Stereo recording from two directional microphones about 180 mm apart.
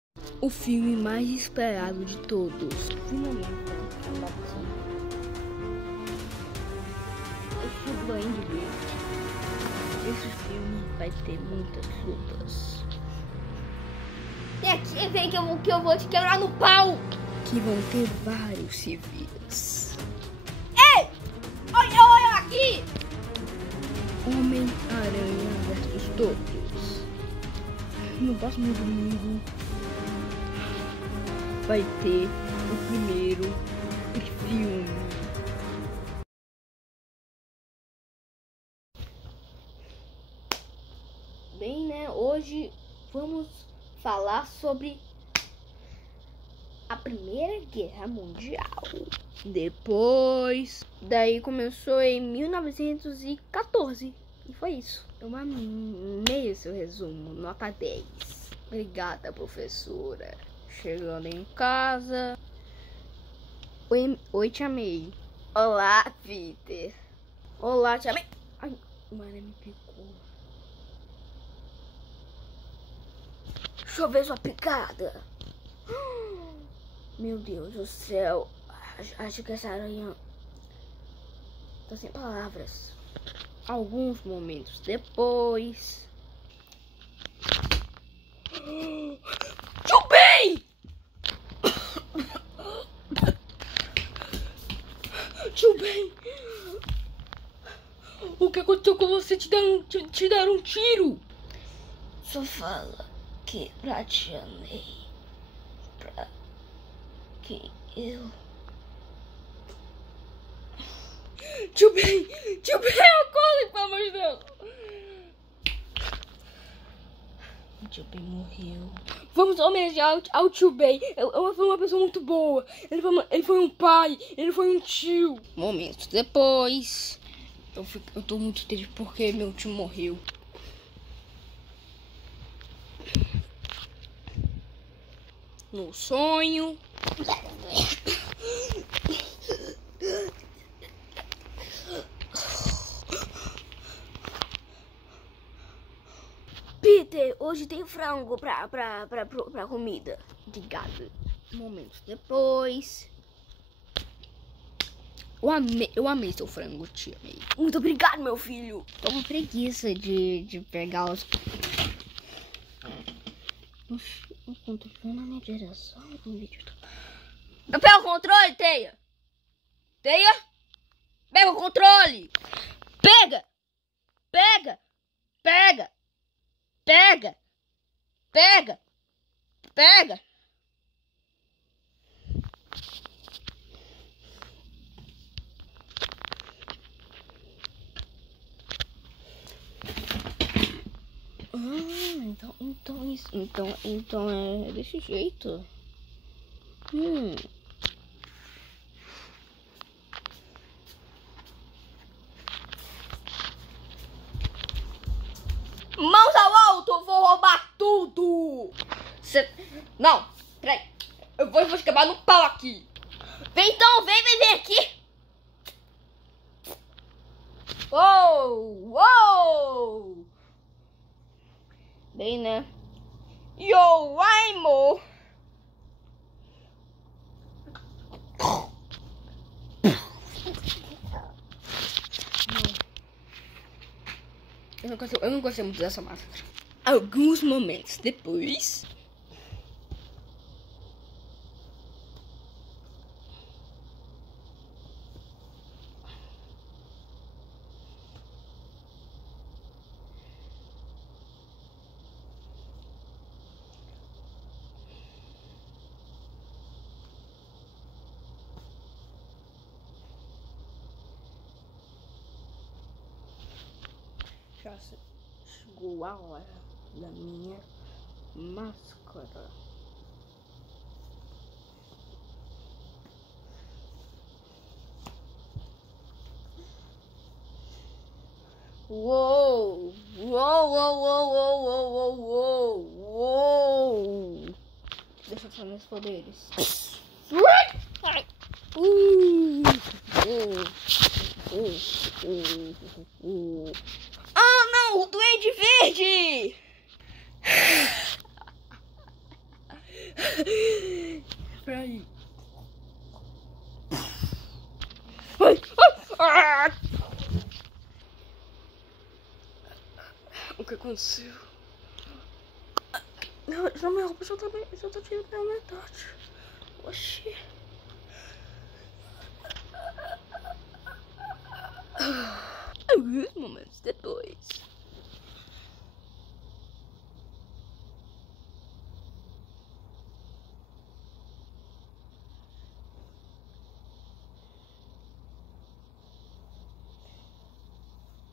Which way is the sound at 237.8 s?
10° left (ahead or behind).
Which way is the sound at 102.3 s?
Centre (ahead or behind).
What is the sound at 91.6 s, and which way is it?
Cough, centre (ahead or behind).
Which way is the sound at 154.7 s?
Centre (ahead or behind).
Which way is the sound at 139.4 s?
20° right (ahead or behind).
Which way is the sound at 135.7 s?
Centre (ahead or behind).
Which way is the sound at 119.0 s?
Centre (ahead or behind).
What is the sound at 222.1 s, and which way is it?
Speech, centre (ahead or behind).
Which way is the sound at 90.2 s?
Centre (ahead or behind).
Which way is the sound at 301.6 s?
10° left (ahead or behind).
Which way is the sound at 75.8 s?
10° left (ahead or behind).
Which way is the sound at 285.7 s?
25° right (ahead or behind).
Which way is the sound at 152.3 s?
5° left (ahead or behind).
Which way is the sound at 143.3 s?
15° left (ahead or behind).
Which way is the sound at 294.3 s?
15° right (ahead or behind).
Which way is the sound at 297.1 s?
5° left (ahead or behind).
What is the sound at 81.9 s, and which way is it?
A woman's voice, 10° left (ahead or behind).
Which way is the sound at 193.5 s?
15° right (ahead or behind).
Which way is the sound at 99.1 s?
Centre (ahead or behind).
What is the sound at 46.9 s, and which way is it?
Speech, centre (ahead or behind).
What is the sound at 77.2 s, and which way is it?
A woman's voice, 10° left (ahead or behind).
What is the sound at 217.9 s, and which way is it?
A child's voice, 5° right (ahead or behind).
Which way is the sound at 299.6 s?
5° left (ahead or behind).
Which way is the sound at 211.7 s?
5° right (ahead or behind).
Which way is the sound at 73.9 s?
5° left (ahead or behind).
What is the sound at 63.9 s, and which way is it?
Speech, 15° left (ahead or behind).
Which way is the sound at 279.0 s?
25° left (ahead or behind).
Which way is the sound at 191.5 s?
5° right (ahead or behind).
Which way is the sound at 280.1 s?
15° left (ahead or behind).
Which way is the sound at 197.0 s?
10° right (ahead or behind).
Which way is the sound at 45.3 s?
5° left (ahead or behind).